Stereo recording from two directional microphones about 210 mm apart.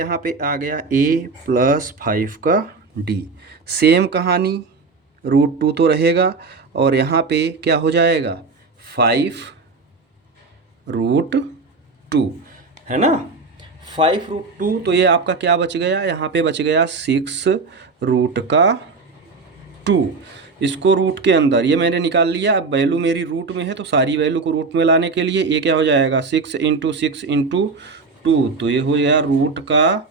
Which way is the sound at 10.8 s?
55° right (ahead or behind).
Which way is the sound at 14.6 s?
40° right (ahead or behind).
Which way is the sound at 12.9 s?
35° right (ahead or behind).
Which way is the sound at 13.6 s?
20° right (ahead or behind).